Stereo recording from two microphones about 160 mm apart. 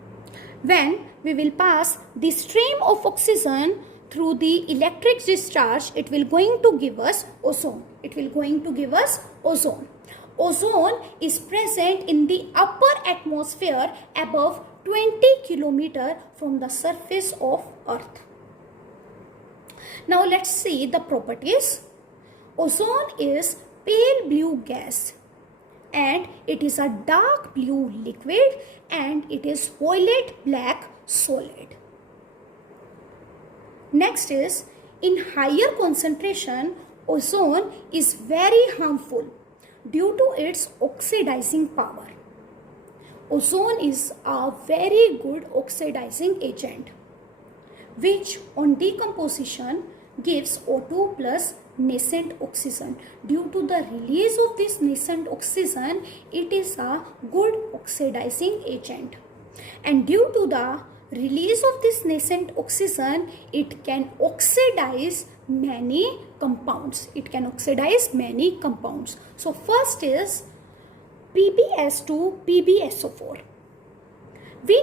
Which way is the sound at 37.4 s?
55° right (ahead or behind).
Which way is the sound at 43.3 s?
55° right (ahead or behind).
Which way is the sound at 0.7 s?
60° right (ahead or behind).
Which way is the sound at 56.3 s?
55° right (ahead or behind).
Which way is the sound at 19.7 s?
55° right (ahead or behind).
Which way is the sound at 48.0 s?
60° right (ahead or behind).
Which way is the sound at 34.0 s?
55° right (ahead or behind).